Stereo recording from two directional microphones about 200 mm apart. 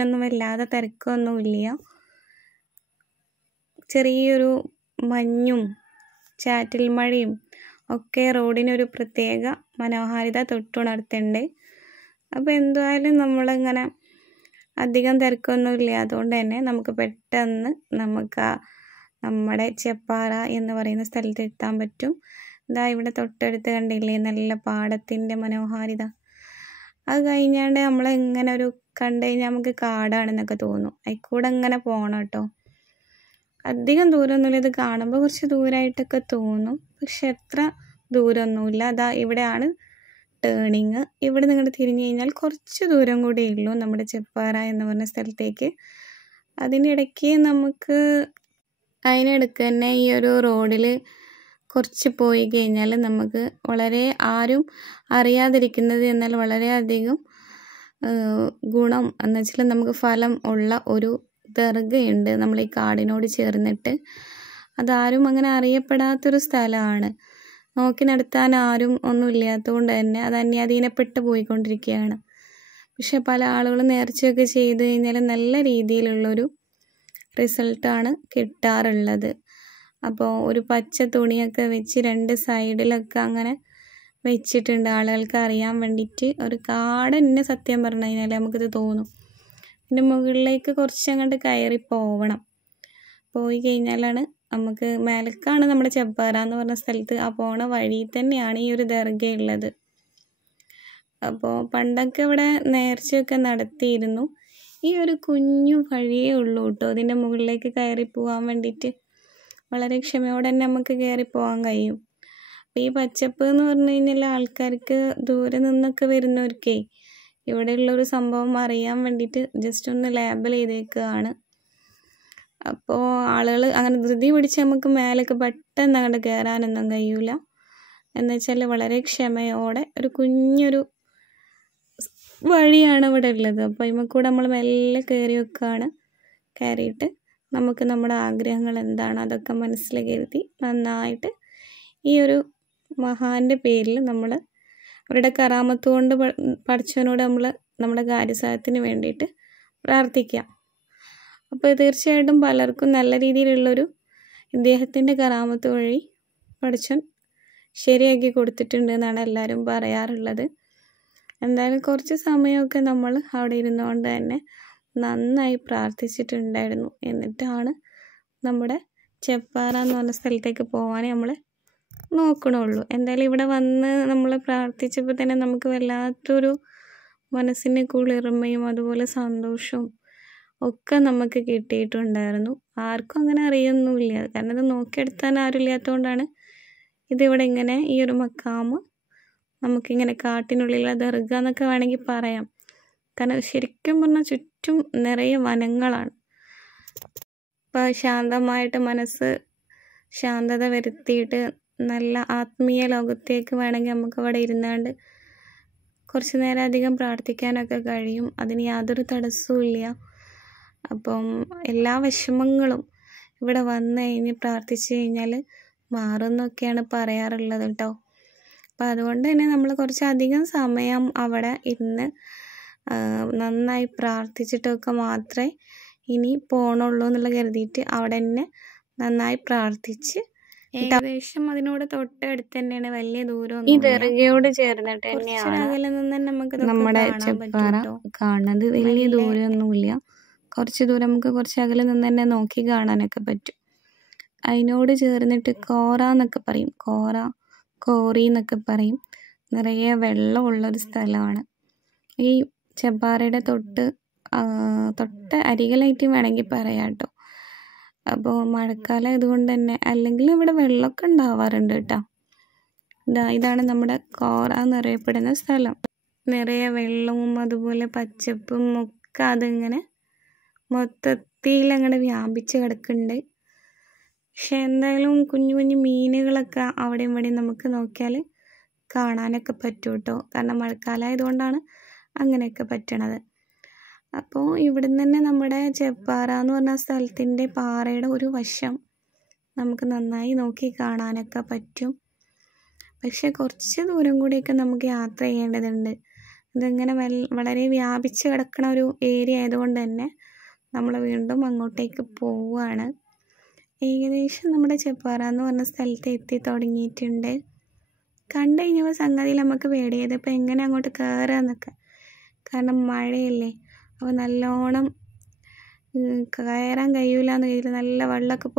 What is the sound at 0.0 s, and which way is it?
Speech, 10° right (ahead or behind).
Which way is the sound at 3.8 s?
15° right (ahead or behind).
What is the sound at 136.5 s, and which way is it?
A woman's voice, 25° right (ahead or behind).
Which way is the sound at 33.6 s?
20° right (ahead or behind).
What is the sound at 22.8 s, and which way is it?
Speech, 15° right (ahead or behind).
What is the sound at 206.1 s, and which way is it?
Speech, 10° right (ahead or behind).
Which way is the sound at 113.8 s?
25° right (ahead or behind).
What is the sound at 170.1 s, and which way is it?
A woman's voice, 5° right (ahead or behind).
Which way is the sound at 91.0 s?
25° right (ahead or behind).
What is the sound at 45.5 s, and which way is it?
Speech, 20° right (ahead or behind).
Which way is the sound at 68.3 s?
20° right (ahead or behind).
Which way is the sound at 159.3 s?
20° right (ahead or behind).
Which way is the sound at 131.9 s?
25° right (ahead or behind).